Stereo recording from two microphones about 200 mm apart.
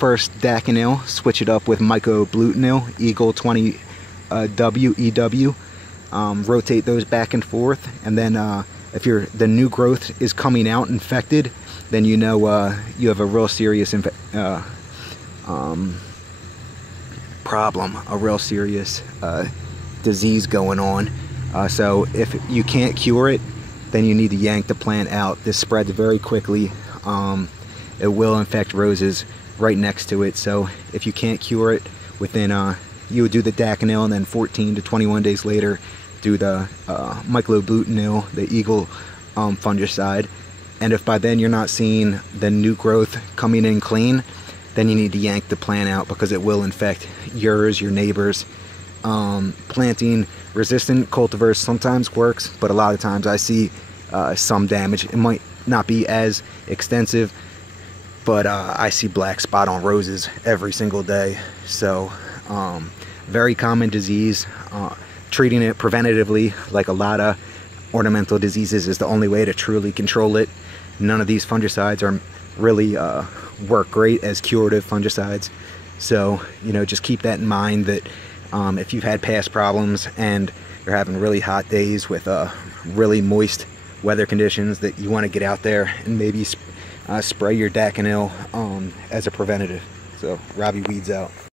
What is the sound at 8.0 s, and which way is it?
Speech, 10° right (ahead or behind).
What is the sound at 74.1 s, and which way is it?
Speech, 15° right (ahead or behind).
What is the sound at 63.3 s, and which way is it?
Speech, 5° right (ahead or behind).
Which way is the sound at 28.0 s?
10° right (ahead or behind).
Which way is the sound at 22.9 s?
10° right (ahead or behind).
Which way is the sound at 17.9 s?
5° left (ahead or behind).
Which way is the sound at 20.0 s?
30° right (ahead or behind).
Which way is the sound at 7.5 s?
5° left (ahead or behind).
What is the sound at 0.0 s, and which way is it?
Speech, 5° right (ahead or behind).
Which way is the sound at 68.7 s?
15° right (ahead or behind).